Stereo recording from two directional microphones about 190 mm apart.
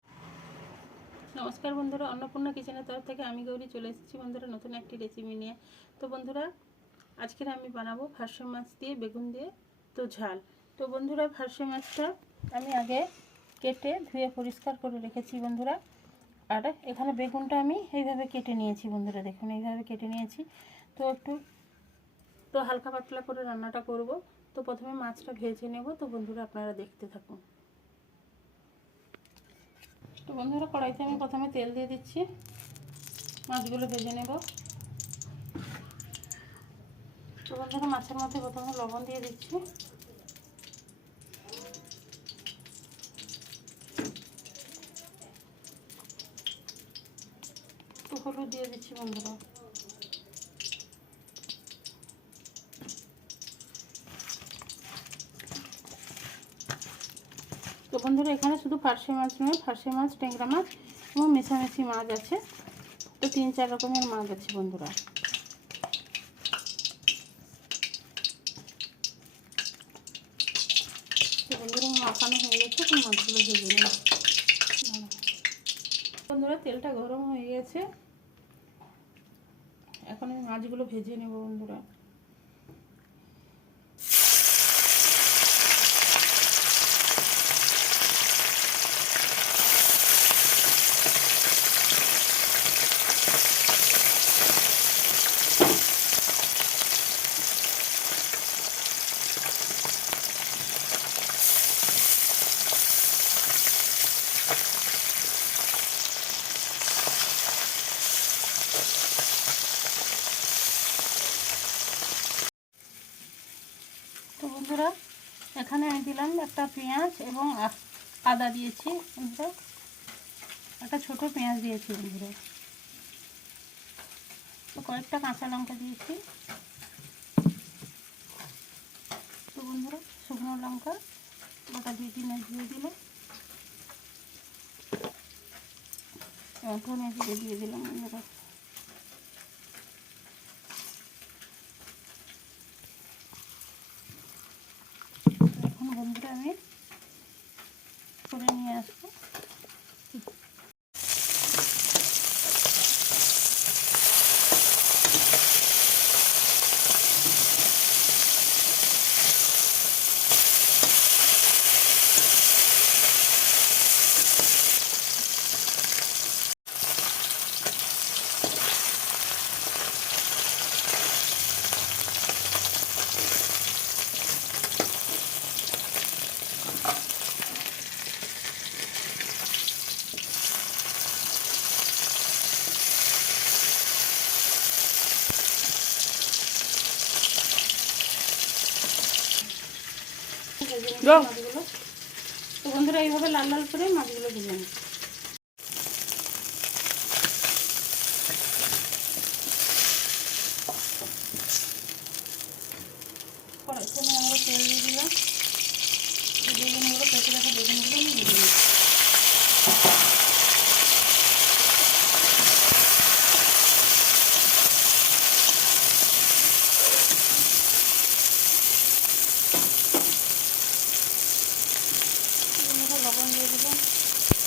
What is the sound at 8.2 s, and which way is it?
Speech, 30° left (ahead or behind).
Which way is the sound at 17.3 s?
5° left (ahead or behind).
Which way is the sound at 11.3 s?
30° left (ahead or behind).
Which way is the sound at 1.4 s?
35° left (ahead or behind).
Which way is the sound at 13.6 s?
15° right (ahead or behind).